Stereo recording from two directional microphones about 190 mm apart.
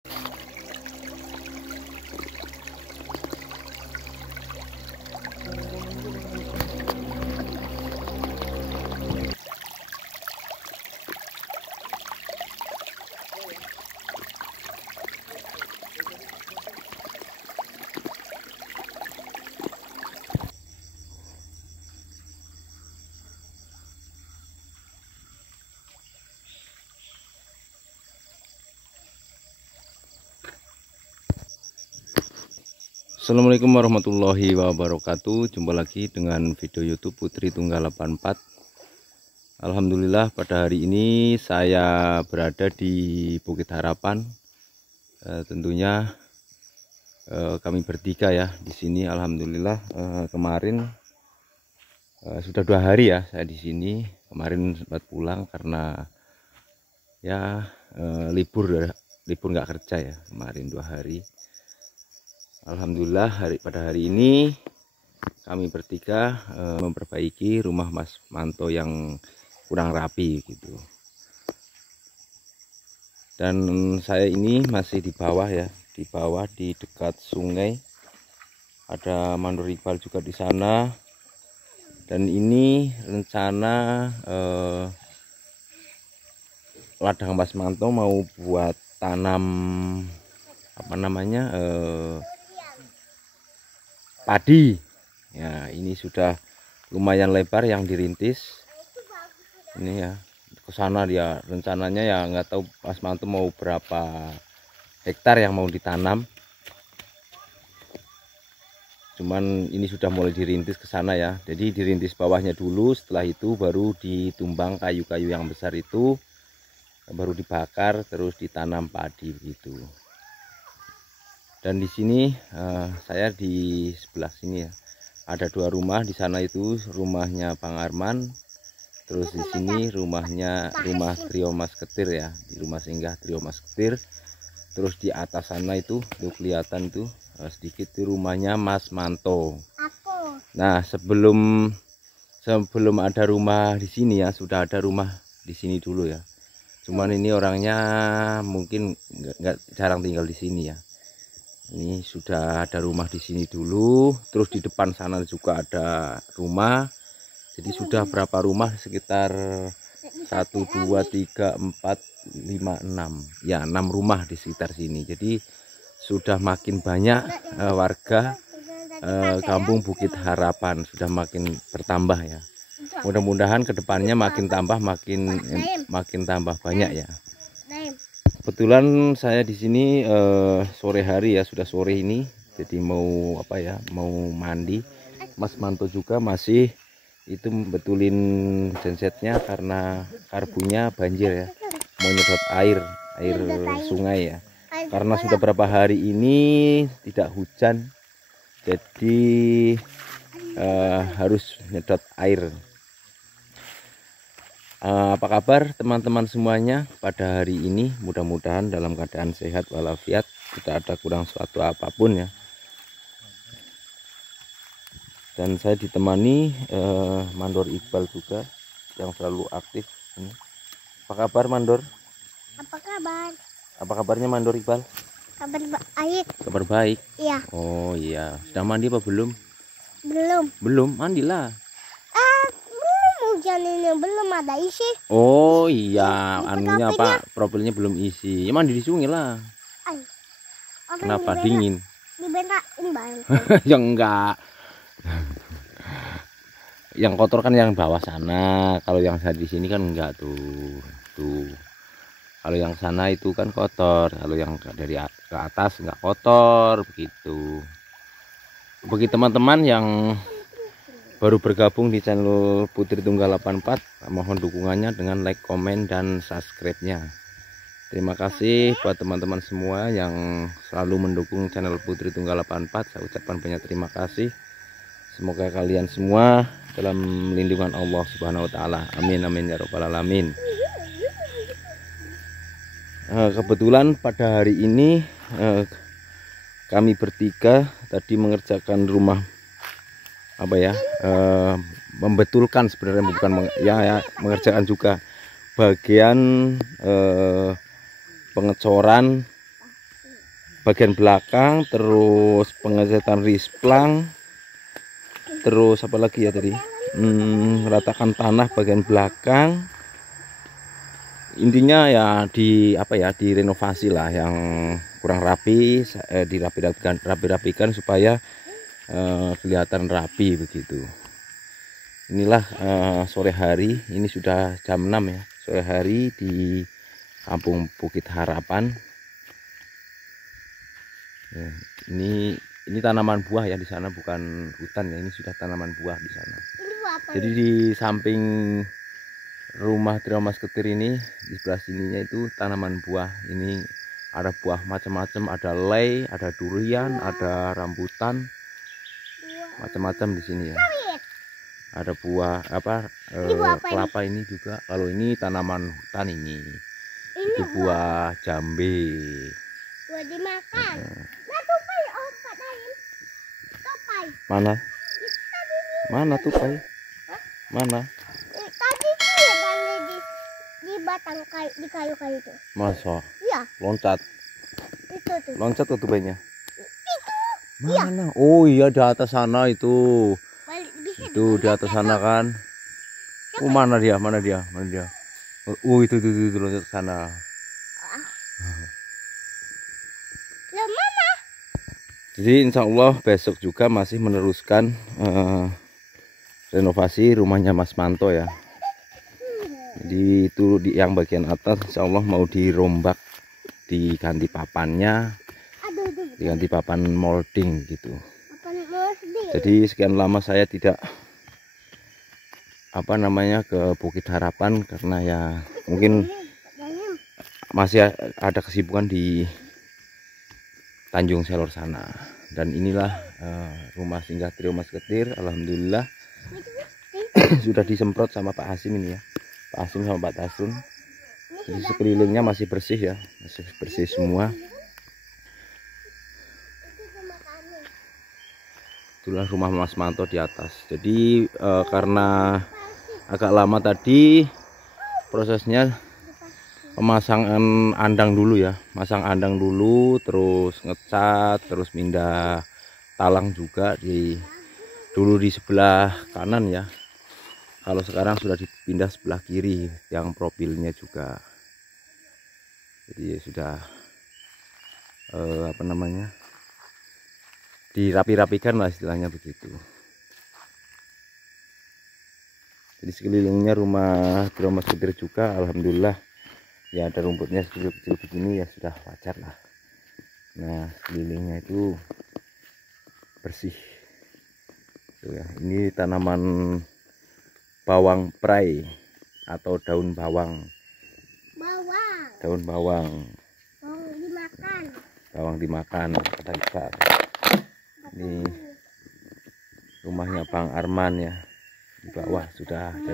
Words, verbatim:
Assalamualaikum warahmatullahi wabarakatuh. Jumpa lagi dengan video YouTube Putri Tunggal delapan empat. Alhamdulillah pada hari ini saya berada di Bukit Harapan. E, tentunya e, kami bertiga ya di sini. Alhamdulillah e, kemarin e, sudah dua hari ya saya di sini. Kemarin sempat pulang karena ya e, libur libur nggak kerja ya kemarin dua hari. Alhamdulillah hari pada hari ini kami bertiga e, memperbaiki rumah Mas Manto yang kurang rapi gitu. Dan saya ini masih di bawah ya, di bawah di dekat sungai. Ada mandor iqbal juga di sana. Dan ini rencana e, ladang Mas Manto mau buat tanam apa namanya? E, padi ya. Ini sudah lumayan lebar yang dirintis ini ya, ke sana dia rencananya ya, nggak tahu Mas Manto mau berapa hektar yang mau ditanam, cuman ini sudah mulai dirintis ke sana ya. Jadi dirintis bawahnya dulu, setelah itu baru ditumbang kayu-kayu yang besar itu, baru dibakar terus ditanam padi begitu. Dan di sini uh, saya di sebelah sini ya, ada dua rumah. Di sana itu rumahnya Bang Arman, terus di sini rumahnya rumah Trio Mas Ketir ya, di rumah singgah Trio Mas Ketir. Terus di atas sana itu tuh kelihatan tuh uh, sedikit tuh rumahnya Mas Manto. Nah sebelum sebelum ada rumah di sini ya, sudah ada rumah di sini dulu ya. Cuman ini orangnya mungkin nggak jarang tinggal di sini ya. Ini sudah ada rumah di sini dulu, terus di depan sana juga ada rumah. Jadi sudah berapa rumah? Sekitar satu, dua, tiga, empat, lima, enam. Ya, enam rumah di sekitar sini. Jadi sudah makin banyak uh, warga uh, kampung Bukit Harapan, sudah makin bertambah ya. Mudah-mudahan kedepannya makin tambah, makin eh, makin tambah banyak ya. Kebetulan saya di sini uh, sore hari ya, sudah sore ini, jadi mau apa ya, mau mandi. Mas Manto juga masih itu betulin gensetnya karena karbunya banjir ya, mau nyedot air air sungai ya. Karena sudah berapa hari ini tidak hujan, jadi uh, harus nyedot air. Uh, apa kabar teman-teman semuanya pada hari ini? Mudah-mudahan dalam keadaan sehat walafiat, tidak ada kurang suatu apapun ya. Dan saya ditemani uh, mandor iqbal juga yang selalu aktif ini. Apa kabar mandor? Apa kabar? Apa kabarnya mandor iqbal? Kabar baik. Kabar baik? Iya. Oh iya. Sudah mandi apa belum? Belum. Belum? Mandilah. Ini belum ada isi. Oh iya, anunya apa, profilnya belum isi. Ya mandi di sungai lah. Ay, kenapa di dingin? Dibentakin bang. Yang enggak. Yang kotor kan yang bawah sana. Kalau yang saya di sini kan enggak tuh. Tuh. Kalau yang sana itu kan kotor. Kalau yang dari ke atas enggak kotor begitu. Bagi teman-teman yang baru bergabung di channel Putri Tunggal delapan empat, mohon dukungannya dengan like, komen, dan subscribe-nya. Terima kasih buat teman-teman semua yang selalu mendukung channel Putri Tunggal delapan empat. Saya ucapkan banyak terima kasih. Semoga kalian semua dalam lindungan Allah Subhanahu wa taala. Amin amin ya rabbal alamin. Kebetulan pada hari ini kami bertiga tadi mengerjakan rumah apa ya eh, membetulkan sebenarnya bukan ya, ya mengerjakan juga bagian eh, pengecoran bagian belakang, terus pengecatan risplang, terus apa lagi ya tadi hmm, ratakan tanah bagian belakang. Intinya ya di apa ya direnovasi lah yang kurang rapi, eh, dirapikan rapi-rapikan supaya eh, kelihatan rapi begitu. Inilah eh, sore hari, ini sudah jam enam ya, sore hari di Kampung Bukit Harapan. Ya, ini ini tanaman buah ya di sana, bukan hutan ya, ini sudah tanaman buah di sana. Jadi di samping rumah Trio Masketir ini, di sebelah sininya itu tanaman buah. Ini ada buah macam-macam, ada lei, ada durian, ada rambutan, macam-macam di sini ya. Ada buah apa, eh, kelapa ini juga. Kalau ini tanaman hutan ini, ini itu buah jambe. Buah dimakan. Nah, tupai, oh, tupai. Mana? Mana tupai? Mana? Batang kayu, di kayu-kayu itu. Masa? Iya. Loncat. Itu tuh. Loncat tuh tubainya. Itu. Mana? Iya. Oh iya di atas sana itu. Itu di atas sana kan. Oh mana dia? Mana dia? Mana dia? Oh itu itu itu, itu loncat ke sana. Lah mana? Jadi insya Allah besok juga masih meneruskan uh, renovasi rumahnya Mas Manto ya. Jadi itu di yang bagian atas insya Allah mau dirombak, diganti papannya, diganti papan molding gitu. Jadi sekian lama saya tidak apa namanya ke Bukit Harapan karena ya mungkin masih ada kesibukan di Tanjung Selor sana. Dan inilah uh, rumah singgah Trio Masketir. Alhamdulillah sudah disemprot sama Pak Hasim ini ya. Pak Hasim sama Pak Tasun. Jadi sekelilingnya masih bersih ya, masih bersih semua. Itulah rumah Mas Manto di atas. Jadi e, karena agak lama tadi prosesnya pemasangan andang dulu ya, masang andang dulu, terus ngecat, terus mindah talang juga di dulu di sebelah kanan ya. Kalau sekarang sudah dipindah sebelah kiri yang profilnya juga. Jadi ya sudah eh, apa namanya dirapi-rapikan lah istilahnya begitu. Jadi sekelilingnya rumah Trio Masketir juga alhamdulillah ya ada rumputnya kecil-kecil begini ya sudah wajar lah. Nah sekelilingnya itu bersih. Tuh ya, ini tanaman bawang prai atau daun bawang. Bawang. Daun bawang. Bawang dimakan. Bawang dimakan kata besar. Ini rumahnya Bang Arman ya. Di bawah sudah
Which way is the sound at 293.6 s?
10° left (ahead or behind).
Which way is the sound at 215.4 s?
10° left (ahead or behind).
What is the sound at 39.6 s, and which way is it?
Speech, centre (ahead or behind).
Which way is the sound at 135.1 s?
Centre (ahead or behind).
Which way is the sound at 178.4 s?
Centre (ahead or behind).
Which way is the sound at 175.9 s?
5° left (ahead or behind).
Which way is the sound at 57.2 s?
Centre (ahead or behind).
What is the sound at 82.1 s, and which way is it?
Speech, 5° left (ahead or behind).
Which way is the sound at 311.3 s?
15° left (ahead or behind).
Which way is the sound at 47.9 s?
5° left (ahead or behind).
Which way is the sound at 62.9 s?
Centre (ahead or behind).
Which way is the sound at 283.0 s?
10° left (ahead or behind).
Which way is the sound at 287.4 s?
10° left (ahead or behind).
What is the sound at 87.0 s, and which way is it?
Speech, 5° left (ahead or behind).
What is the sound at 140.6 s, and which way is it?
Speech, 5° left (ahead or behind).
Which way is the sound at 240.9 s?
5° right (ahead or behind).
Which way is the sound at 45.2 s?
5° left (ahead or behind).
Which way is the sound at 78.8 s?
Centre (ahead or behind).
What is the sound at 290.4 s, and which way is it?
Speech, 5° left (ahead or behind).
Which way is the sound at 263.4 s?
10° left (ahead or behind).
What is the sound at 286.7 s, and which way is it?
Speech, 10° left (ahead or behind).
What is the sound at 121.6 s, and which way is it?
Speech, 5° left (ahead or behind).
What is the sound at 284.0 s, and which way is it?
Speech, 20° left (ahead or behind).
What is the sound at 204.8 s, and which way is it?
Speech, 5° left (ahead or behind).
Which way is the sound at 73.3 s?
5° left (ahead or behind).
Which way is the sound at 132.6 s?
5° right (ahead or behind).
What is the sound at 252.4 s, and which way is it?
Speech, 5° left (ahead or behind).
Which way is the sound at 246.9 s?
5° left (ahead or behind).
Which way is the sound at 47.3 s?
5° left (ahead or behind).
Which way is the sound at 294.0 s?
10° right (ahead or behind).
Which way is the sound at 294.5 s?
10° left (ahead or behind).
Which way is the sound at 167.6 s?
5° left (ahead or behind).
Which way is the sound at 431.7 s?
20° left (ahead or behind).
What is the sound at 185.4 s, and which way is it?
Speech, 15° left (ahead or behind).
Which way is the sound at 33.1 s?
5° left (ahead or behind).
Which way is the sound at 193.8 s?
Centre (ahead or behind).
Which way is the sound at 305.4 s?
10° left (ahead or behind).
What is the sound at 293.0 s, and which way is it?
Speech, 10° right (ahead or behind).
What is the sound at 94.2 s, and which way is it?
Speech, 5° left (ahead or behind).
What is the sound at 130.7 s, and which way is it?
Speech, 25° left (ahead or behind).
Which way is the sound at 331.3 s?
5° left (ahead or behind).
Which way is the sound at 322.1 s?
5° left (ahead or behind).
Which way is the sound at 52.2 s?
20° left (ahead or behind).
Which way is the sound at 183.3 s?
5° right (ahead or behind).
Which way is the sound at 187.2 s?
Centre (ahead or behind).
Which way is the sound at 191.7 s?
Centre (ahead or behind).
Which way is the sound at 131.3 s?
5° left (ahead or behind).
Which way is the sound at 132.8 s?
10° left (ahead or behind).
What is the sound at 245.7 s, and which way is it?
Wild animals, centre (ahead or behind).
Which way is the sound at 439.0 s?
Centre (ahead or behind).